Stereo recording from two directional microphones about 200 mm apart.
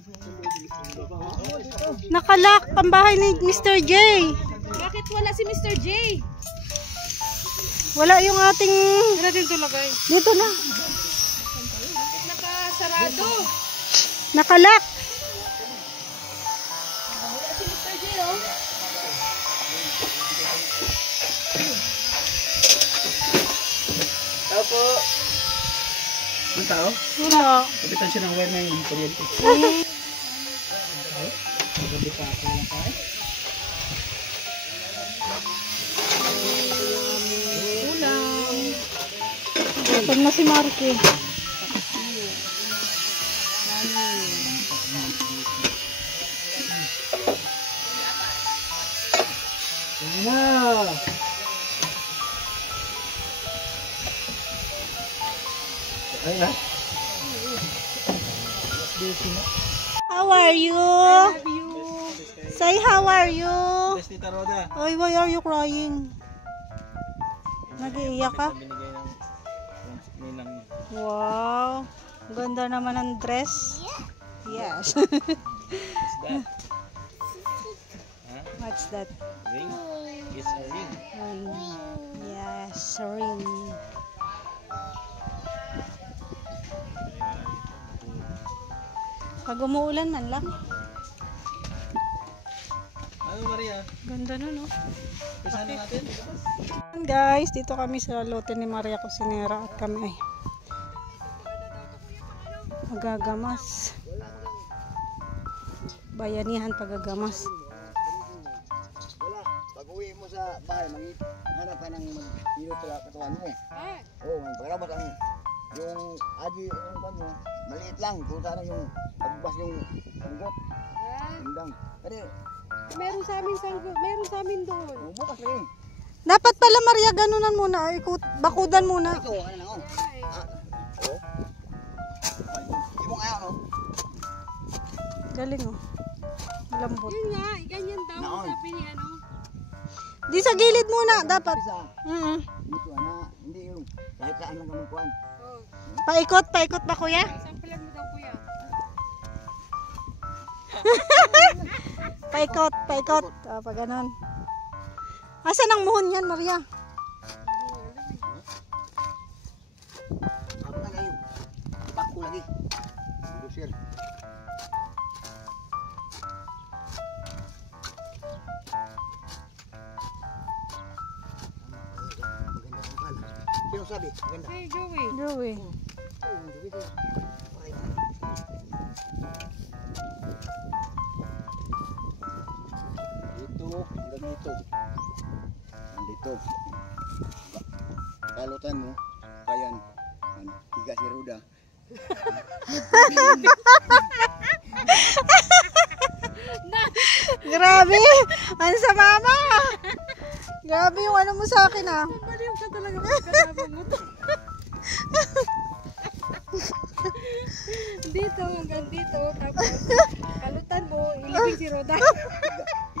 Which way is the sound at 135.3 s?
5° right (ahead or behind).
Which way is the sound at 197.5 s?
10° right (ahead or behind).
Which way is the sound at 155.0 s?
10° right (ahead or behind).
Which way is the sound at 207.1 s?
60° right (ahead or behind).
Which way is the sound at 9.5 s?
25° right (ahead or behind).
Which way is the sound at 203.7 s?
60° right (ahead or behind).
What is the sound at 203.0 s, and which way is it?
Speech, 15° right (ahead or behind).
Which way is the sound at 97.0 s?
5° right (ahead or behind).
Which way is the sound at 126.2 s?
5° right (ahead or behind).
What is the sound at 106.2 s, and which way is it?
Speech, 10° right (ahead or behind).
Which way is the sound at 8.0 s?
5° right (ahead or behind).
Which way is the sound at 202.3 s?
55° right (ahead or behind).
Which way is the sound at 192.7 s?
20° right (ahead or behind).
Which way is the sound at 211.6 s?
50° right (ahead or behind).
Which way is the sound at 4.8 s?
40° left (ahead or behind).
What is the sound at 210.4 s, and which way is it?
Music, 50° right (ahead or behind).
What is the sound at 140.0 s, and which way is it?
Speech, 5° right (ahead or behind).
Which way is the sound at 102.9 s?
10° right (ahead or behind).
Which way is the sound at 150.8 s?
15° right (ahead or behind).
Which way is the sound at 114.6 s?
55° right (ahead or behind).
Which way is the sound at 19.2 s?
50° left (ahead or behind).